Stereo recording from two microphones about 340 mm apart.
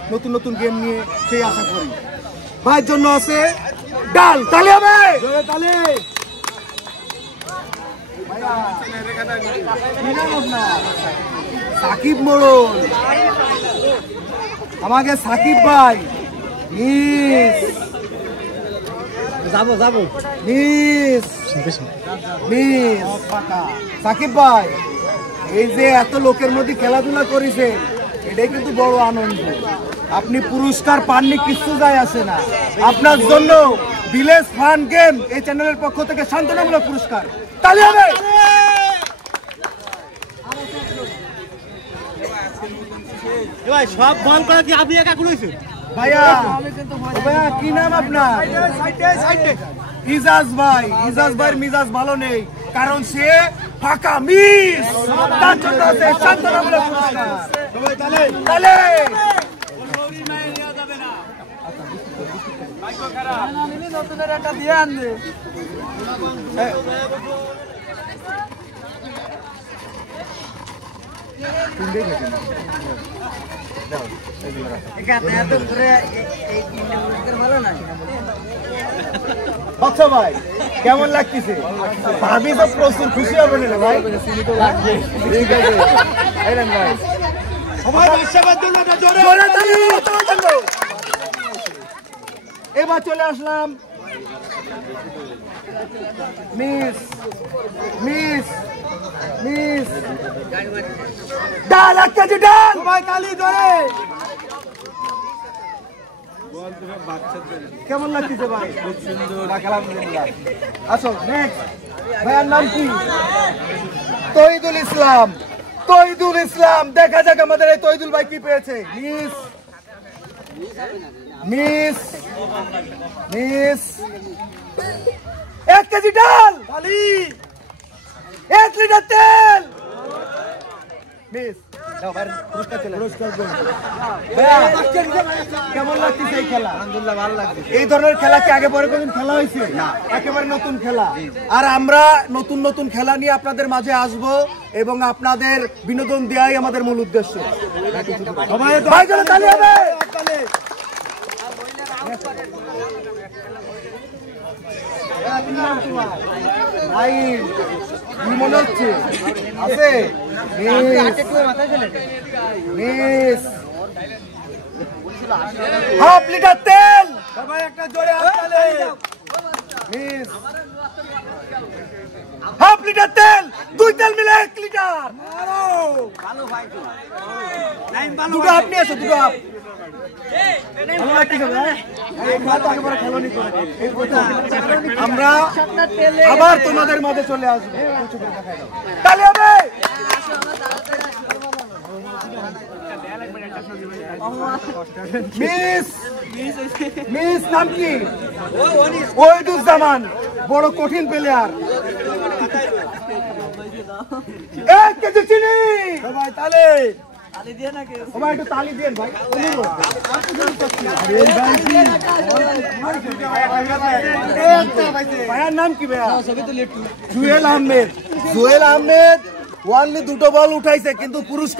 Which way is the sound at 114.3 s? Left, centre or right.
Centre.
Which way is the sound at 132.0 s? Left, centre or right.
Centre.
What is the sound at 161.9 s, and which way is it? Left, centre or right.
Speech, left.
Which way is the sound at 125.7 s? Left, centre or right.
Centre.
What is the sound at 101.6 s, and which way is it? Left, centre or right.
Music, centre.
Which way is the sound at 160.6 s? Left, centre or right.
Right.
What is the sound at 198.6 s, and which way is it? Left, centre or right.
Speech, left.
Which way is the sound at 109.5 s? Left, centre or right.
Centre.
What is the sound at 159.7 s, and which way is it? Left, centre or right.
A man's voice, centre.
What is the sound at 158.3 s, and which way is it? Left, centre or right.
Speech, right.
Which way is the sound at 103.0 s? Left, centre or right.
Centre.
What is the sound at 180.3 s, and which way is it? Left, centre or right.
Speech, right.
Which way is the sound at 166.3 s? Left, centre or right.
Centre.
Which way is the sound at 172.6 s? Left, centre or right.
Centre.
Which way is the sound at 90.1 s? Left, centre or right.
Centre.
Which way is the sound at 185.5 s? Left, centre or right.
Right.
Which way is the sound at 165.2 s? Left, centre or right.
Right.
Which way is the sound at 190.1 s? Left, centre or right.
Right.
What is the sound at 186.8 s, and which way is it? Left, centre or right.
A man's voice, centre.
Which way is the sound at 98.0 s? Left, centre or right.
Centre.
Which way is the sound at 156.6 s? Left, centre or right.
Right.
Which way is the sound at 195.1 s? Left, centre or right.
Centre.